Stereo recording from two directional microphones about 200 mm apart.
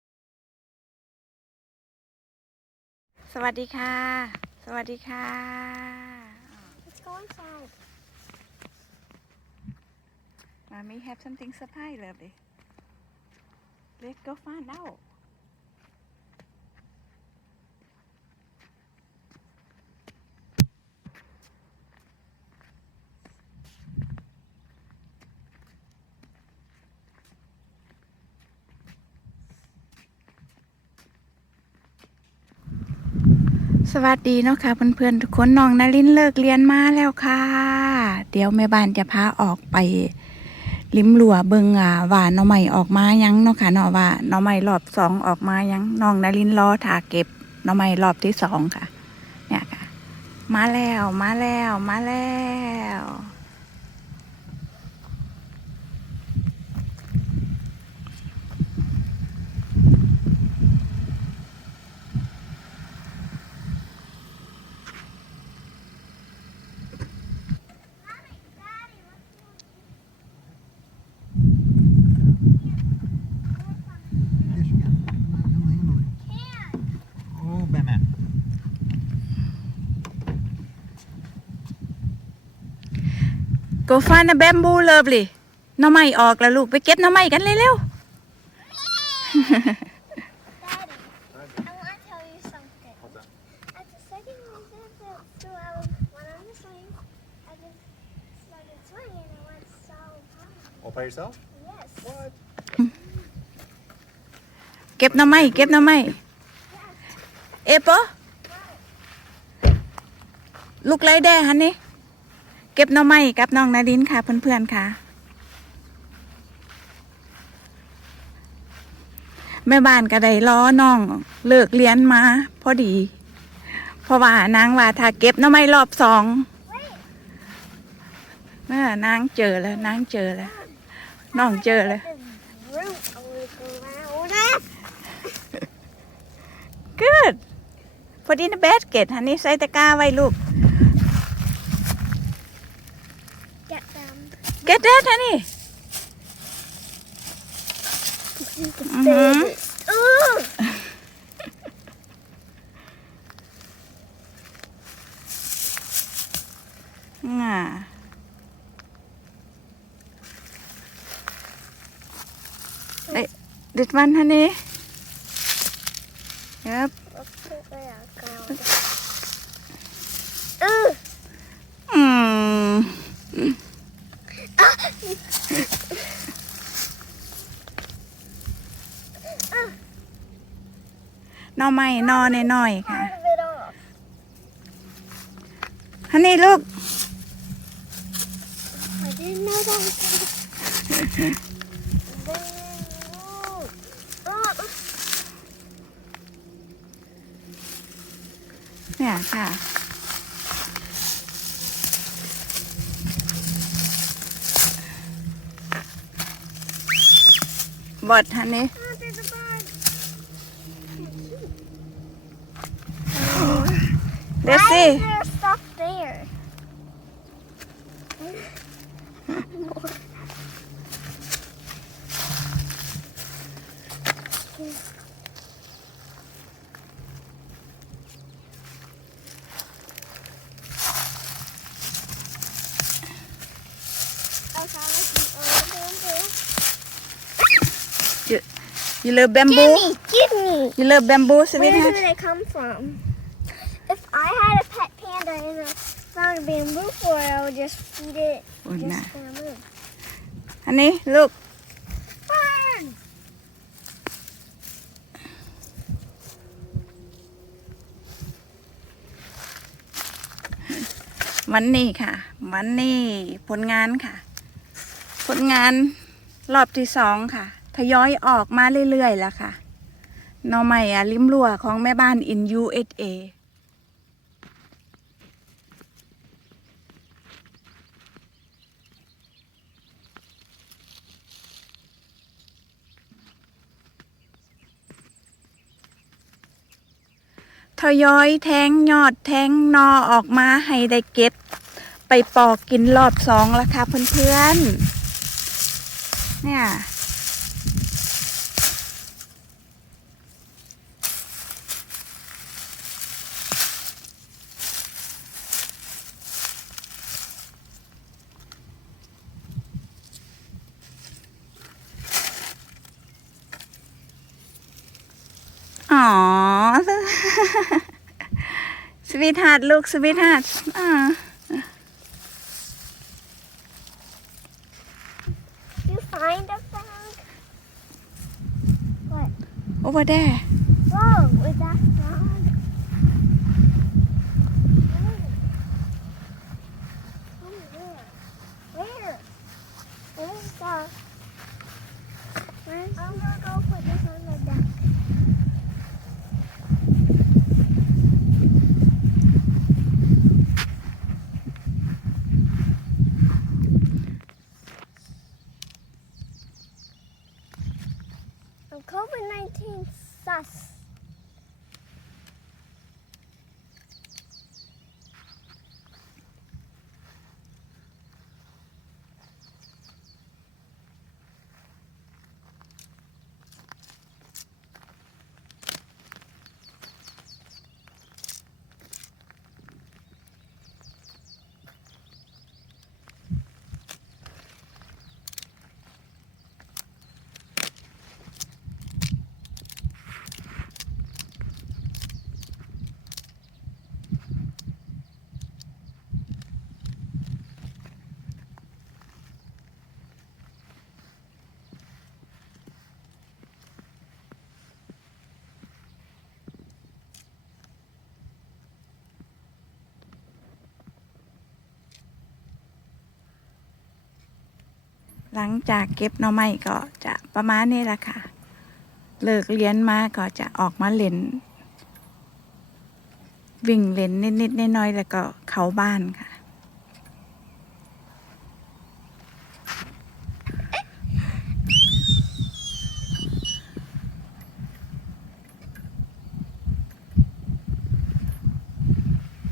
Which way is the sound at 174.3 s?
50° right (ahead or behind).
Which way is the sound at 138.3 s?
5° right (ahead or behind).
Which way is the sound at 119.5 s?
15° right (ahead or behind).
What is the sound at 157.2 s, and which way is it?
Speech, 5° right (ahead or behind).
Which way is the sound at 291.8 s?
5° left (ahead or behind).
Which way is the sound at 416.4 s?
15° left (ahead or behind).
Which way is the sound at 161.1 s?
10° right (ahead or behind).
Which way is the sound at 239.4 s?
40° left (ahead or behind).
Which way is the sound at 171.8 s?
Centre (ahead or behind).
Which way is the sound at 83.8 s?
Centre (ahead or behind).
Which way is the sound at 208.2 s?
15° right (ahead or behind).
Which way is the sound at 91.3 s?
Centre (ahead or behind).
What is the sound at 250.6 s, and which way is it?
Speech, 15° right (ahead or behind).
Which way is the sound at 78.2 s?
Centre (ahead or behind).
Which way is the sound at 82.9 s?
Centre (ahead or behind).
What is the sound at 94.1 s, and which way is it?
Children playing, 5° right (ahead or behind).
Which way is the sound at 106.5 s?
Centre (ahead or behind).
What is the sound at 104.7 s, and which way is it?
Speech, 5° right (ahead or behind).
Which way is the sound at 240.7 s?
10° right (ahead or behind).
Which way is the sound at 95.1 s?
Centre (ahead or behind).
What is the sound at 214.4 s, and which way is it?
Speech, centre (ahead or behind).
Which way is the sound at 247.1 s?
25° left (ahead or behind).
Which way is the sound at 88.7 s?
5° left (ahead or behind).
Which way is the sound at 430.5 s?
Centre (ahead or behind).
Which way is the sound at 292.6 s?
5° left (ahead or behind).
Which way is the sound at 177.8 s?
25° right (ahead or behind).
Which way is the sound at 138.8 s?
5° right (ahead or behind).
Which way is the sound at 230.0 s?
10° right (ahead or behind).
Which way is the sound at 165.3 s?
Centre (ahead or behind).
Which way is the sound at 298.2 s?
15° left (ahead or behind).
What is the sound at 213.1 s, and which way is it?
Music, 10° right (ahead or behind).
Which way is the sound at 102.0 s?
Centre (ahead or behind).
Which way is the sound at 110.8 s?
15° right (ahead or behind).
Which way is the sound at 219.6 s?
Centre (ahead or behind).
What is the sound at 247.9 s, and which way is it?
A child's voice, 5° left (ahead or behind).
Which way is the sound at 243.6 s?
20° left (ahead or behind).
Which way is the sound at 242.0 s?
60° left (ahead or behind).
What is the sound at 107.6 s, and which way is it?
Speech, 15° right (ahead or behind).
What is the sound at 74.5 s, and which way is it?
Vehicle, 5° left (ahead or behind).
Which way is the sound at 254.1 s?
10° right (ahead or behind).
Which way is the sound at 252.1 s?
60° left (ahead or behind).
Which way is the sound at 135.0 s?
10° right (ahead or behind).